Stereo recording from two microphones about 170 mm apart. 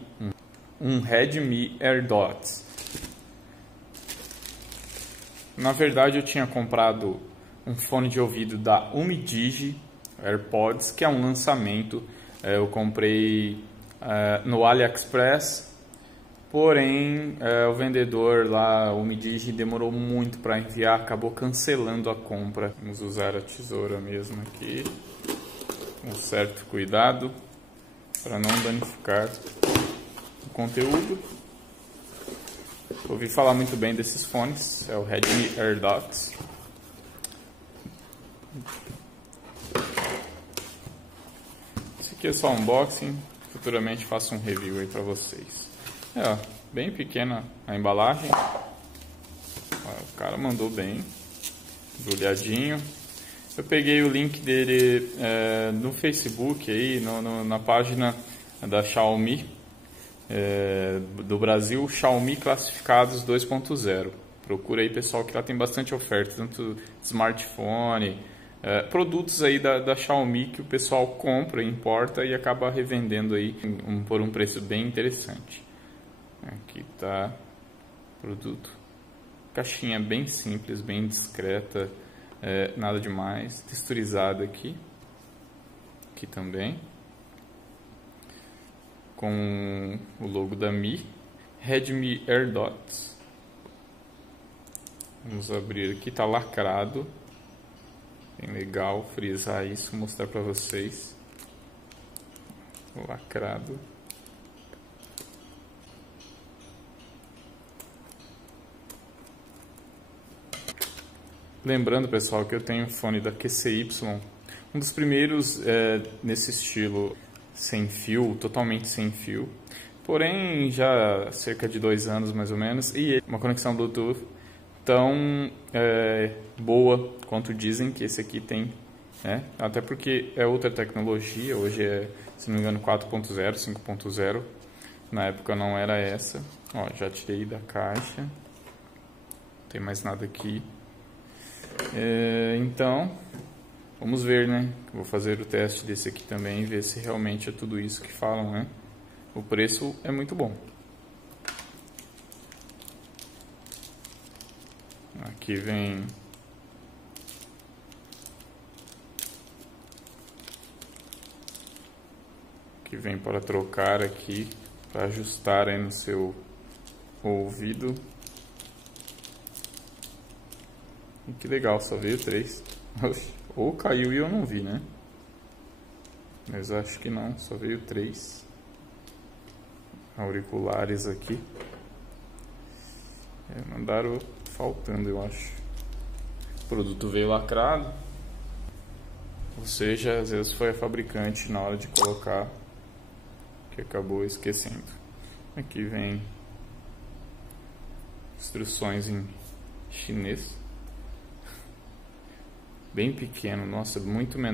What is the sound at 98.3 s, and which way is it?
Speech, 10° right (ahead or behind).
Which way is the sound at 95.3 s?
10° right (ahead or behind).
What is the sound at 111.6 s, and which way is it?
Speech, 10° right (ahead or behind).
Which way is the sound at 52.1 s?
10° right (ahead or behind).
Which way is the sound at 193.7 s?
10° right (ahead or behind).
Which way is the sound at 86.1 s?
10° right (ahead or behind).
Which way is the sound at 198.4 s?
10° right (ahead or behind).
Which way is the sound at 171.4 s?
15° right (ahead or behind).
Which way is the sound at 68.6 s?
10° right (ahead or behind).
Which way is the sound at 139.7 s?
5° right (ahead or behind).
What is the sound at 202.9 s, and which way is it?
Speech, 10° right (ahead or behind).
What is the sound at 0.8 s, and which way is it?
Speech, 15° right (ahead or behind).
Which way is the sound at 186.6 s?
25° right (ahead or behind).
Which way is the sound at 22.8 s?
10° right (ahead or behind).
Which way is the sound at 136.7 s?
10° right (ahead or behind).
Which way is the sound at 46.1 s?
Centre (ahead or behind).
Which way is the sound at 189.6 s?
5° left (ahead or behind).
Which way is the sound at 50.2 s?
10° right (ahead or behind).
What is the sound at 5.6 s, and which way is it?
Speech, 10° right (ahead or behind).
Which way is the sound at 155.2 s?
10° right (ahead or behind).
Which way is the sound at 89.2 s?
10° right (ahead or behind).